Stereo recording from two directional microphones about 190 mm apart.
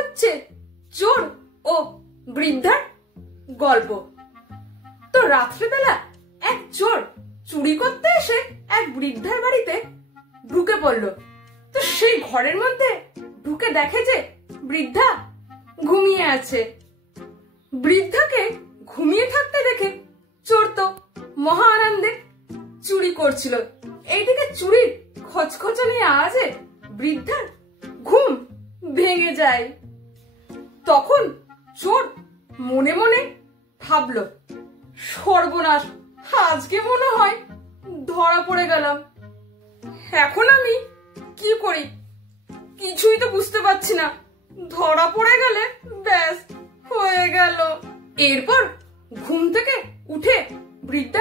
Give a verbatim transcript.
হচ্ছে চোর ও বৃদ্ধার গল্প। তো রাত্রিবেলা এক চোর চুরি করতে এসে এক বৃদ্ধার বাড়িতে ঢুকে পড়লো। তো সেই ঘরের মধ্যে ঢুকে দেখে যে বৃদ্ধা ঘুমিয়ে আছে। বৃদ্ধাকে ঘুমিয়ে থাকতে দেখে চোর তো মহা আনন্দে চুরি করছিল। এইদিকে চুরির খচখচানি আওয়াজে বৃদ্ধার ঘুম ভেঙে যায়। তখন চোর মনে মনে ভাবলো, সর্বনাশ, আজকে মনে হয় ধরা পড়ে গেলাম। এখন আমি কি করি কিছুই তো বুঝতে পারছি না। ধরা পড়ে গেলে ব্যাস হয়ে গেল। এরপর ঘুম থেকে উঠে বৃদ্ধা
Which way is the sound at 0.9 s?
20° left (ahead or behind).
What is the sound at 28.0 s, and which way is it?
Music, 15° left (ahead or behind).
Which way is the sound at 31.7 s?
15° left (ahead or behind).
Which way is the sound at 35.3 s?
20° left (ahead or behind).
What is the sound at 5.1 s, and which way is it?
Speech, 15° left (ahead or behind).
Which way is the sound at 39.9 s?
15° left (ahead or behind).